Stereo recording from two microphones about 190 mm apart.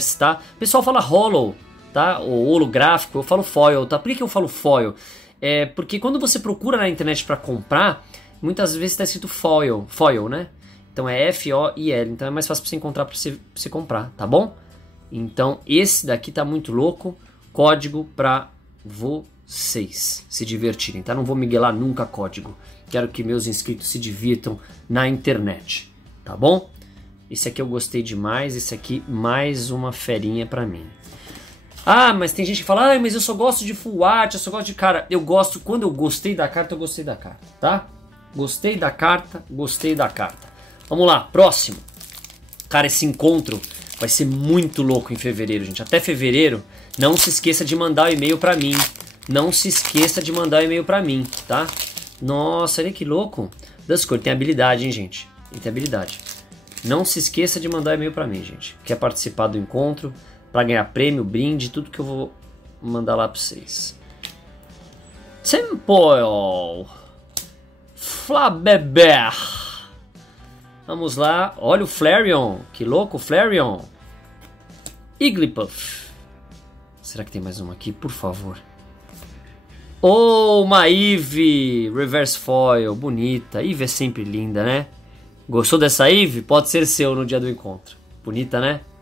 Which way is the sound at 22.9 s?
Centre (ahead or behind).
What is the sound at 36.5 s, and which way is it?
Speech, 20° right (ahead or behind).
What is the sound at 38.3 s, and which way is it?
Speech, centre (ahead or behind).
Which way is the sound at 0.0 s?
Centre (ahead or behind).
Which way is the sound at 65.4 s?
Centre (ahead or behind).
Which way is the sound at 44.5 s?
Centre (ahead or behind).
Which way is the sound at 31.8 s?
Centre (ahead or behind).